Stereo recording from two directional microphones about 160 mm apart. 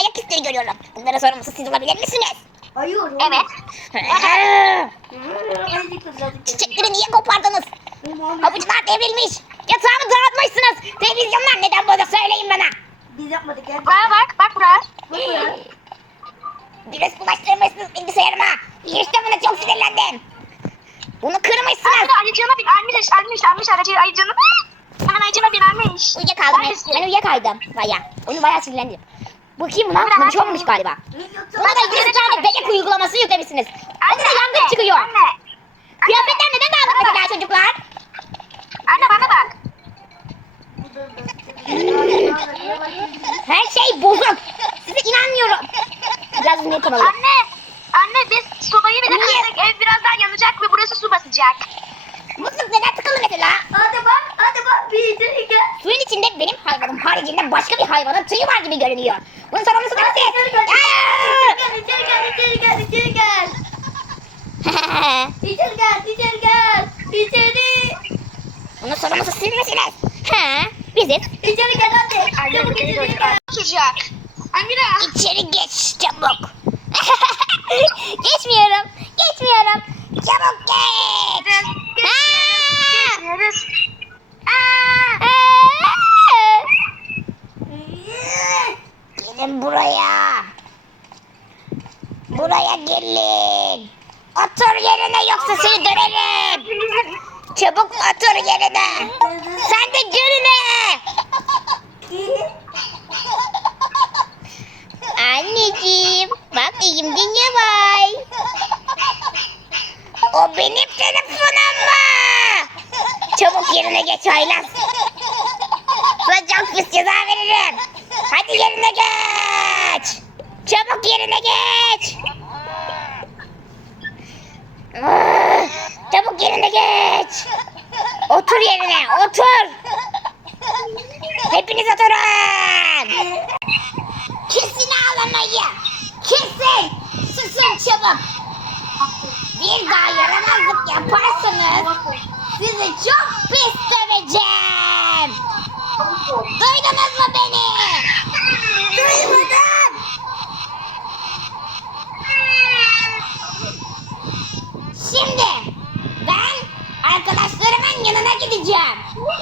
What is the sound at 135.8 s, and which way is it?
Laughter, 50° right (ahead or behind).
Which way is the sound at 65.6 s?
50° left (ahead or behind).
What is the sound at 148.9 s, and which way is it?
A child's voice, 55° left (ahead or behind).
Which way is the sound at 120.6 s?
Centre (ahead or behind).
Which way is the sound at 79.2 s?
15° right (ahead or behind).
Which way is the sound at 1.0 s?
Centre (ahead or behind).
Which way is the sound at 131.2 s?
Centre (ahead or behind).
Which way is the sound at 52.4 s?
5° left (ahead or behind).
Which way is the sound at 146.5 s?
25° right (ahead or behind).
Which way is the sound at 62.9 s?
45° left (ahead or behind).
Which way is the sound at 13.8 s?
Centre (ahead or behind).